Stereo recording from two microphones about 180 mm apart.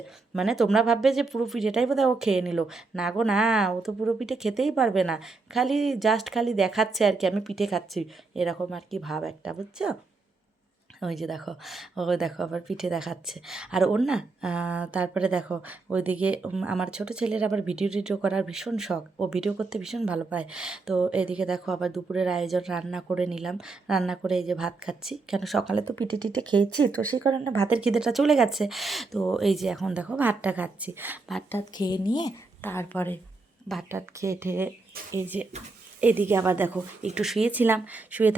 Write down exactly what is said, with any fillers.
মানে তোমরা ভাববে যে পুরো পিঠেটাই বোধহয় ও খেয়ে নিল, না গো না, ও তো পুরো পিঠে খেতেই পারবে না, খালি জাস্ট খালি দেখাচ্ছে আর কি আমি পিঠে খাচ্ছি, এরকম আর কি ভাব একটা, বুঝছো? ওই যে দেখো, ওই দেখো আবার পিঠে দেখাচ্ছে। আর ওর না তারপরে দেখো ওইদিকে আমার ছোটো ছেলের আবার ভিডিও টিডিও করার ভীষণ শখ, ও ভিডিও করতে ভীষণ ভালো পায়। তো এদিকে দেখো আবার দুপুরের আয়োজন রান্না করে নিলাম, রান্না করে এই যে ভাত খাচ্ছি, কেন সকালে তো পিঠে টিঠে খেয়েছি, তো সেই কারণে ভাতের খিদেটা চলে গেছে। তো এই যে এখন দেখো ভাতটা খাচ্ছি, ভাত টাত খেয়ে নিয়ে তারপরে ভাত টাত খেয়ে ঠেয়ে এই যে এদিকে আবার দেখো একটু শুয়েছিলাম, শুয়ে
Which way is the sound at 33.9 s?
15° right (ahead or behind).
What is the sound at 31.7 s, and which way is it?
Speech, 25° left (ahead or behind).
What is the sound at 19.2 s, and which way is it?
Speech, 5° right (ahead or behind).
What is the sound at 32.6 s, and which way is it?
Speech, 10° left (ahead or behind).